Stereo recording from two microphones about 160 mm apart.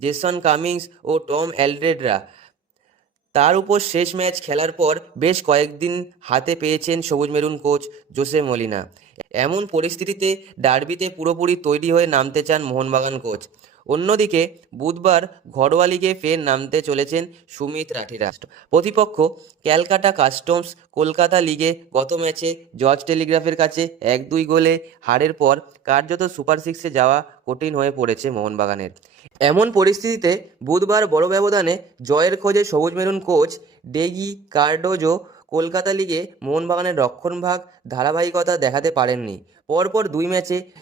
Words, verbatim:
Jason Cummings ও Tom অ্যালড্রেডরা। তার উপর শেষ ম্যাচ খেলার পর বেশ কয়েকদিন হাতে পেয়েছেন সবুজ মেরুন কোচ জোসে মলিনা। এমন পরিস্থিতিতে ডার্বিতে পুরোপুরি তৈরি হয়ে নামতে চান মোহনবাগান কোচ। অন্যদিকে বুধবার ঘরোয়া লিগে ফের নামতে চলেছেন সুমিত রাঠিরা। প্রতিপক্ষ ক্যালকাটা কাস্টমস কলকাতা লিগে গত ম্যাচে জর্জ টেলিগ্রাফের কাছে এক দুই গোলে হারের পর কার্যত সুপার সিক্সে যাওয়া কঠিন হয়ে পড়েছে মোহনবাগানের। এমন পরিস্থিতিতে বুধবার বড় ব্যবধানে জয়ের খোঁজে সবুজ maroon coach Deggie Cardozo Kolkata লিগে মোহনবাগানের রক্ষণভাগ ধারাবাহিকতা দেখাতে পারেননি। পরপর দুই ম্যাচে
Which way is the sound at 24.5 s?
80° right.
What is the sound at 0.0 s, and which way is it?
Speech, 40° right (ahead or behind).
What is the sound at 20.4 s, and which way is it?
Speech, 35° right (ahead or behind).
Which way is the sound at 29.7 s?
25° right (ahead or behind).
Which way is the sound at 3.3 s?
45° right (ahead or behind).